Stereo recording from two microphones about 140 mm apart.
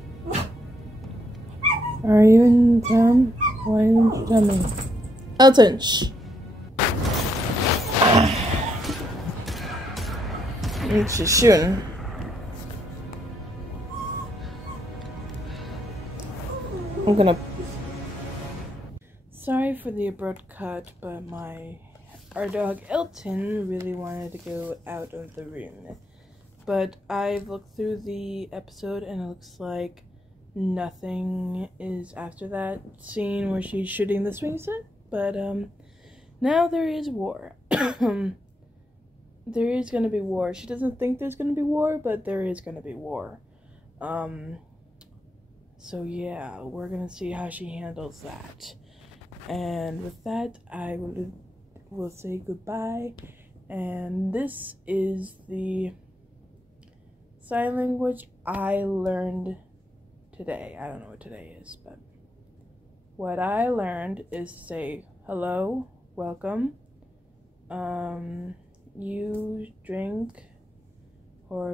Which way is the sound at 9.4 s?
Centre (ahead or behind).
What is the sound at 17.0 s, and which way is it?
Speech, 40° right (ahead or behind).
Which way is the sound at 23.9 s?
20° right (ahead or behind).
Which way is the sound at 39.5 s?
10° right (ahead or behind).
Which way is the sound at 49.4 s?
Centre (ahead or behind).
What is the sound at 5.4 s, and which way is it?
A woman's voice, 30° right (ahead or behind).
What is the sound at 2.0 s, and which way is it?
Speech, 20° right (ahead or behind).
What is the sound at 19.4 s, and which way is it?
Speech, 15° right (ahead or behind).